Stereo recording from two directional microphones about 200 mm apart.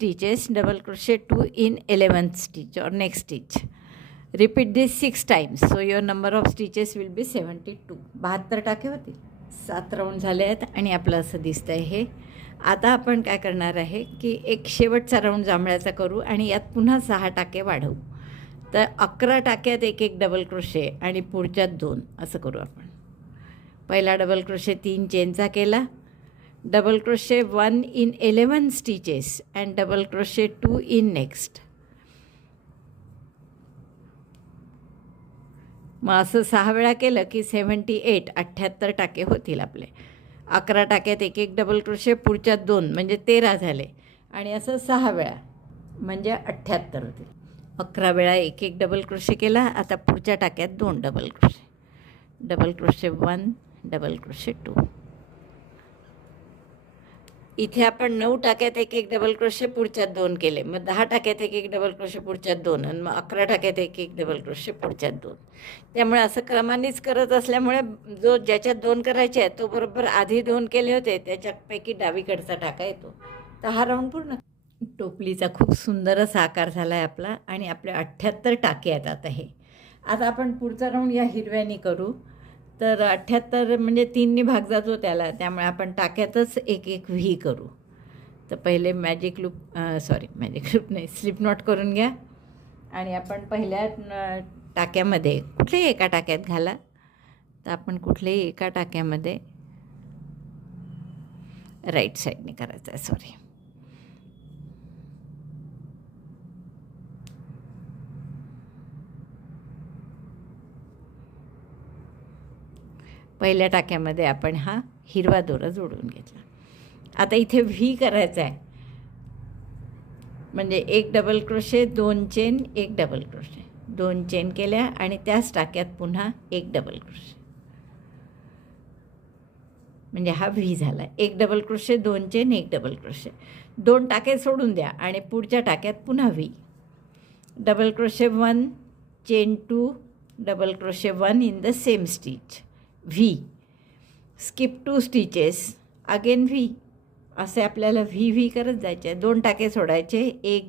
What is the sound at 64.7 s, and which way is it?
A woman's voice, 45° right (ahead or behind).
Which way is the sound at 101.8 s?
40° right (ahead or behind).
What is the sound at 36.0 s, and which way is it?
A woman's voice, 45° right (ahead or behind).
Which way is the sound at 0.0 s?
40° right (ahead or behind).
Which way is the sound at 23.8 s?
40° right (ahead or behind).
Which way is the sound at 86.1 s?
40° right (ahead or behind).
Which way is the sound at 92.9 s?
5° right (ahead or behind).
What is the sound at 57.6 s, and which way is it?
Speech, 45° right (ahead or behind).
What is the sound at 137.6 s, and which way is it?
A woman's voice, 40° right (ahead or behind).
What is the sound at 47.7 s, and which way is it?
A woman's voice, 35° right (ahead or behind).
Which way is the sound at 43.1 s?
40° right (ahead or behind).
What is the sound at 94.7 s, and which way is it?
A woman's voice, 40° right (ahead or behind).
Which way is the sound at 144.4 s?
40° right (ahead or behind).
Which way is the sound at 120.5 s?
40° right (ahead or behind).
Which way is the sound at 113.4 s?
40° right (ahead or behind).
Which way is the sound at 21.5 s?
40° right (ahead or behind).